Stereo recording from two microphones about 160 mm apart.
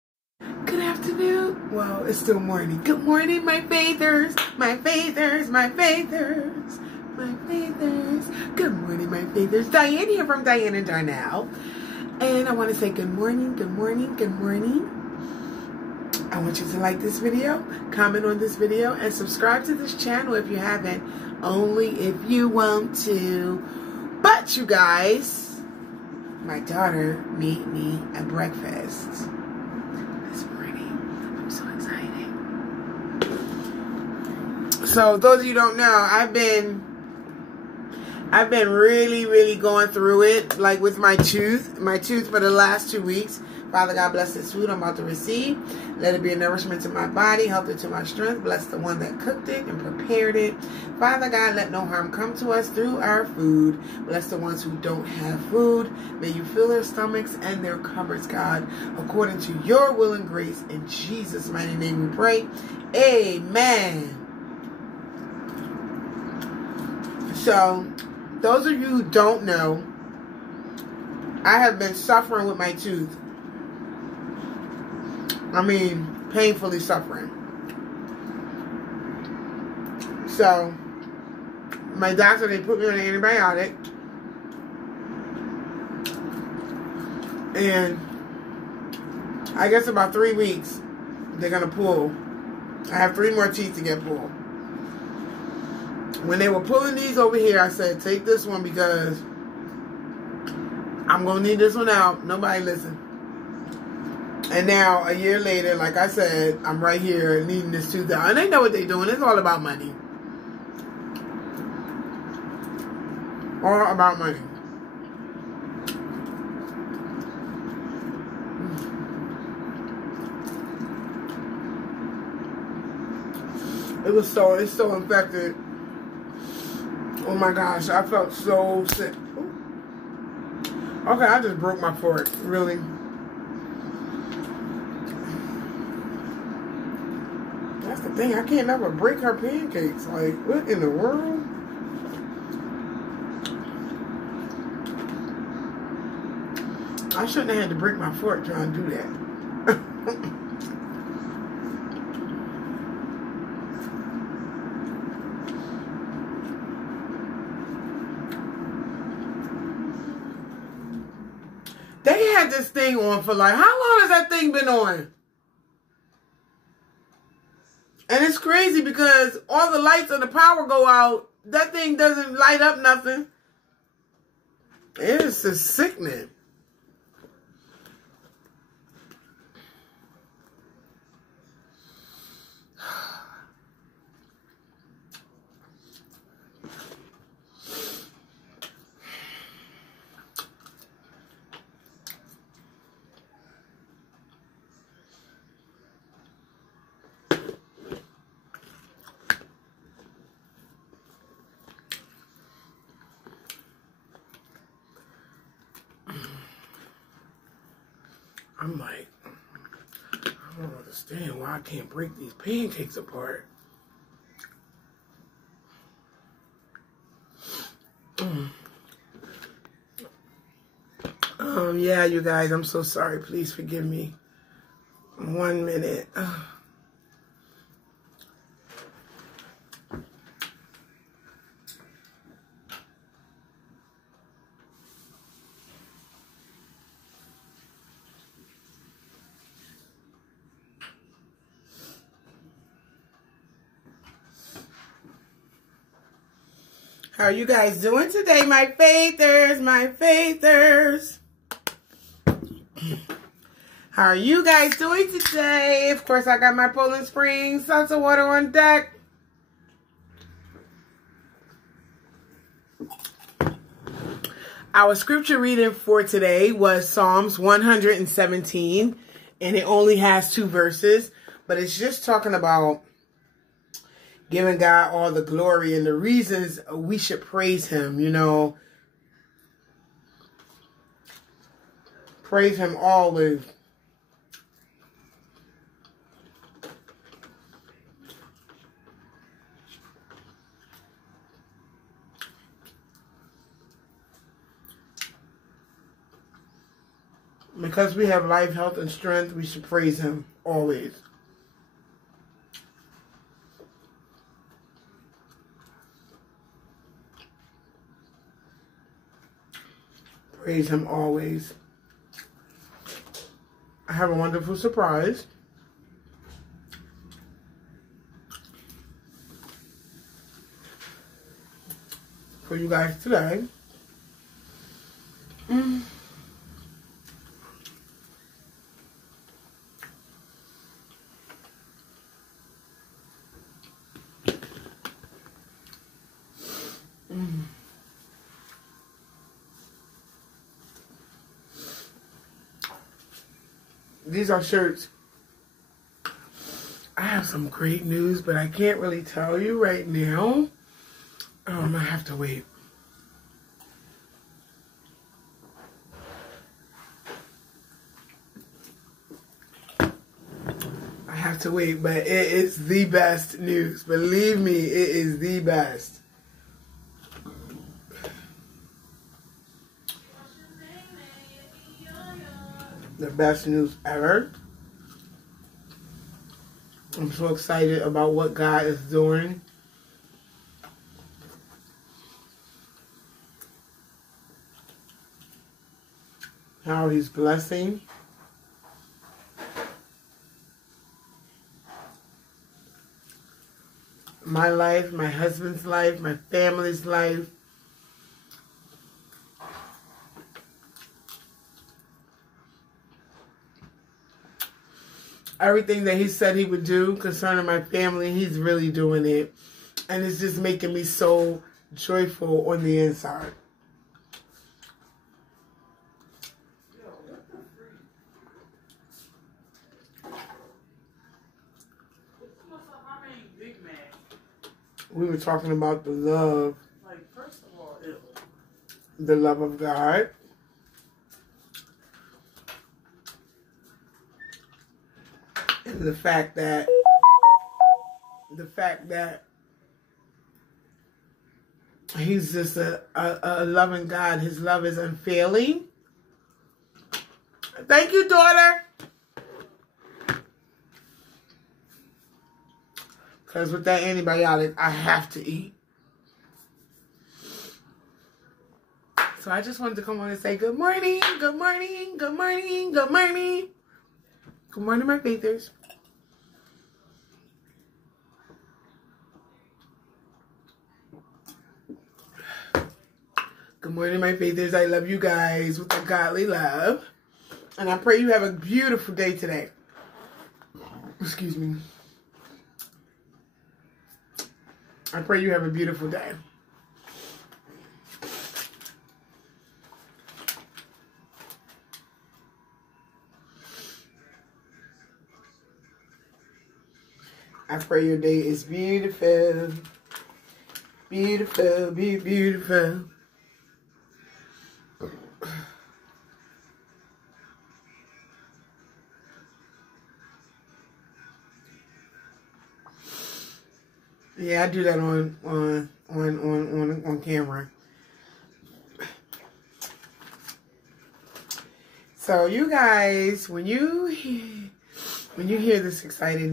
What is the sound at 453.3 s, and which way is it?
Speech, 5° right (ahead or behind).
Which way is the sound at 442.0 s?
Centre (ahead or behind).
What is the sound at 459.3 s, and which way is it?
Speech, 10° right (ahead or behind).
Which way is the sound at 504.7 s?
Centre (ahead or behind).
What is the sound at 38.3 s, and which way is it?
Speech, 15° right (ahead or behind).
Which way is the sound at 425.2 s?
Centre (ahead or behind).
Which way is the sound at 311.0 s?
Centre (ahead or behind).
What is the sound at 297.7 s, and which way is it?
Speech, 5° right (ahead or behind).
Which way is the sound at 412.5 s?
Centre (ahead or behind).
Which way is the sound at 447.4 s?
10° right (ahead or behind).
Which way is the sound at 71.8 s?
Centre (ahead or behind).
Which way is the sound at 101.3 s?
5° right (ahead or behind).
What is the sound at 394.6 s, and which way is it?
Speech, 5° right (ahead or behind).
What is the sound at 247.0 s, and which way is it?
A woman's voice, 40° right (ahead or behind).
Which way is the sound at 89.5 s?
Centre (ahead or behind).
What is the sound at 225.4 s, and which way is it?
Speech, 5° right (ahead or behind).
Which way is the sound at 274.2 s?
Centre (ahead or behind).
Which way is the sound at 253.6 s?
50° right (ahead or behind).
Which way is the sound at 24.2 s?
5° right (ahead or behind).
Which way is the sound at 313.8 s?
10° right (ahead or behind).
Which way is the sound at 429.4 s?
Centre (ahead or behind).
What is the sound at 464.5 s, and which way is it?
Speech, 10° right (ahead or behind).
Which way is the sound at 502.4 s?
5° right (ahead or behind).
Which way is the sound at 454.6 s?
5° right (ahead or behind).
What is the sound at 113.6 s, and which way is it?
Speech, centre (ahead or behind).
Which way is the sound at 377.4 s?
5° right (ahead or behind).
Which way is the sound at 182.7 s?
5° right (ahead or behind).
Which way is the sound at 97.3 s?
5° right (ahead or behind).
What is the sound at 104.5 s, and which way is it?
Speech, centre (ahead or behind).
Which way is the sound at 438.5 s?
5° right (ahead or behind).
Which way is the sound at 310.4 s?
Centre (ahead or behind).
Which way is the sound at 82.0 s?
Centre (ahead or behind).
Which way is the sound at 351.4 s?
10° right (ahead or behind).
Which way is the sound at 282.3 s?
Centre (ahead or behind).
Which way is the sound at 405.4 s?
5° right (ahead or behind).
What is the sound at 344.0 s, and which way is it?
Speech, 5° right (ahead or behind).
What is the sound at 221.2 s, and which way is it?
Speech, 5° right (ahead or behind).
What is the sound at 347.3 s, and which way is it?
Speech, centre (ahead or behind).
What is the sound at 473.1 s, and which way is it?
Speech, 10° right (ahead or behind).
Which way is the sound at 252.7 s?
55° right (ahead or behind).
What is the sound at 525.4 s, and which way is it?
Speech, 5° right (ahead or behind).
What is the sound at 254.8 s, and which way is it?
Female singing, 5° right (ahead or behind).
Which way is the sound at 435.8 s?
Centre (ahead or behind).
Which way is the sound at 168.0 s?
Centre (ahead or behind).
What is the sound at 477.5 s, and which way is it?
Speech, centre (ahead or behind).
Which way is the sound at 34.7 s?
10° right (ahead or behind).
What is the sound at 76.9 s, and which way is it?
Speech, centre (ahead or behind).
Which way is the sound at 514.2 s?
5° right (ahead or behind).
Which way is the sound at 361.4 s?
5° right (ahead or behind).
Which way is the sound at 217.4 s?
5° right (ahead or behind).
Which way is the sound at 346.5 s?
5° right (ahead or behind).